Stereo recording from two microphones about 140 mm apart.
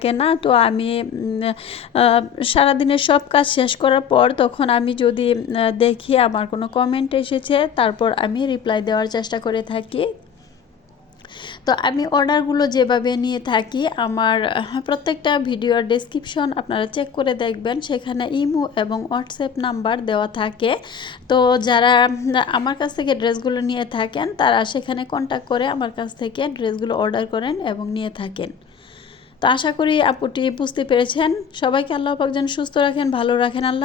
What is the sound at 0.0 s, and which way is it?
A woman's voice, 45° left (ahead or behind).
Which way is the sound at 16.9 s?
35° left (ahead or behind).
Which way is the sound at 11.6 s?
30° left (ahead or behind).